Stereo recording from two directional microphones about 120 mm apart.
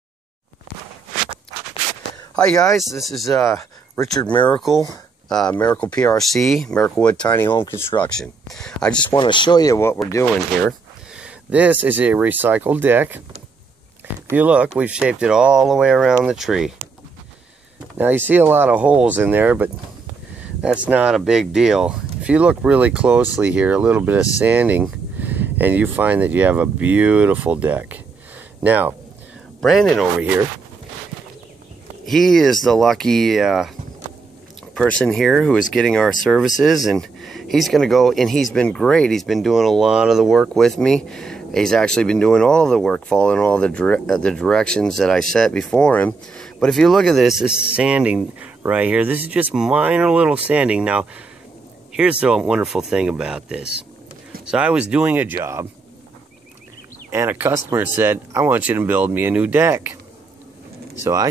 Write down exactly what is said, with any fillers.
Hi guys, this is uh, Richard Miracle, uh, Miracle P R C, Miracle Wood Tiny Home Construction. I just want to show you what we're doing here. This is a recycled deck. If you look, we've shaped it all the way around the tree. Now you see a lot of holes in there, but that's not a big deal. If you look really closely here, a little bit of sanding, and you find that you have a beautiful deck. Now, Brandon over here, he is the lucky uh, person here who is getting our services, and he's going to go, and he's been great. He's been doing a lot of the work with me. He's actually been doing all of the work, following all the, dire uh, the directions that I set before him. But if you look at this, this sanding right here, this is just minor little sanding. Now, here's the wonderful thing about this. So I was doing a job, and a customer said, I want you to build me a new deck. So I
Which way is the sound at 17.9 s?
15° right (ahead or behind).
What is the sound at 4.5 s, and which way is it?
Speech, centre (ahead or behind).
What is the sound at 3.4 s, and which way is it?
Speech, 25° left (ahead or behind).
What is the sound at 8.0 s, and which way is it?
Speech, 5° left (ahead or behind).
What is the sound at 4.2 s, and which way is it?
Speech, 40° left (ahead or behind).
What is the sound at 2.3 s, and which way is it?
Speech, 5° left (ahead or behind).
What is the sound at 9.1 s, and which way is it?
Speech, 40° left (ahead or behind).